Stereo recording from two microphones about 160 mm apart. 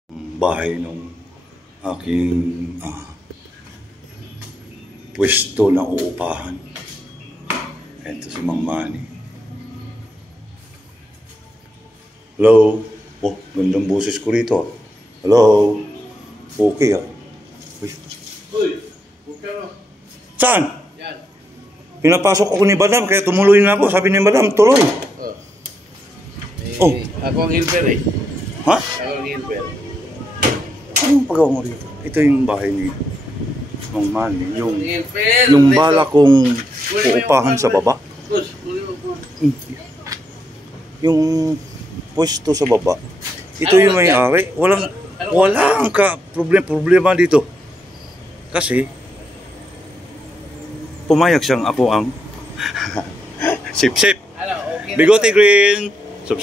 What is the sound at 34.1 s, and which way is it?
A man's voice, 10° right (ahead or behind).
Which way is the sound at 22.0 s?
20° right (ahead or behind).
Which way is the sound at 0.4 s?
10° right (ahead or behind).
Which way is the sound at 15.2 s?
20° right (ahead or behind).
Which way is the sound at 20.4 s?
10° right (ahead or behind).